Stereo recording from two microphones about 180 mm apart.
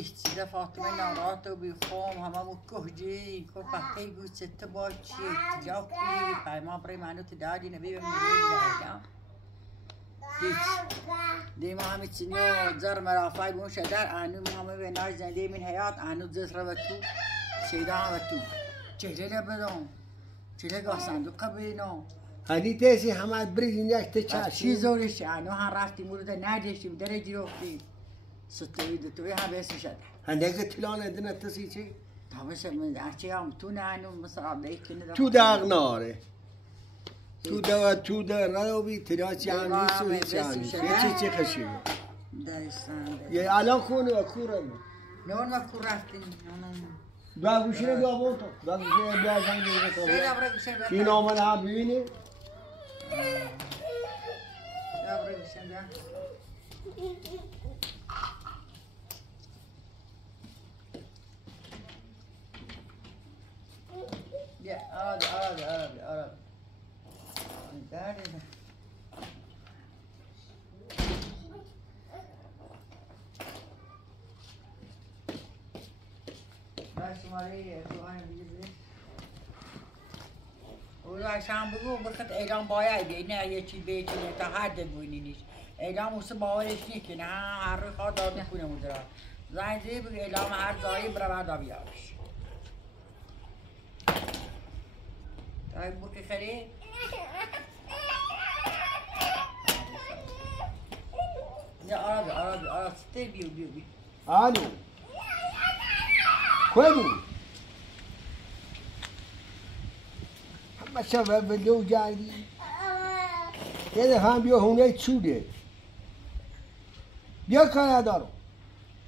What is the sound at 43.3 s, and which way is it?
Speech, centre (ahead or behind).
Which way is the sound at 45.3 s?
20° right (ahead or behind).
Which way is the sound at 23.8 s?
5° left (ahead or behind).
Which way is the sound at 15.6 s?
25° right (ahead or behind).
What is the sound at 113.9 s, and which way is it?
Speech, centre (ahead or behind).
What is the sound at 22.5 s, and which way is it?
Speech, 5° left (ahead or behind).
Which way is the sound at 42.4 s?
25° right (ahead or behind).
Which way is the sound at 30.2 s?
5° left (ahead or behind).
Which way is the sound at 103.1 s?
15° right (ahead or behind).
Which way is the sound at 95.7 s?
10° right (ahead or behind).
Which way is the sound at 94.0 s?
25° left (ahead or behind).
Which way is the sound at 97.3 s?
30° left (ahead or behind).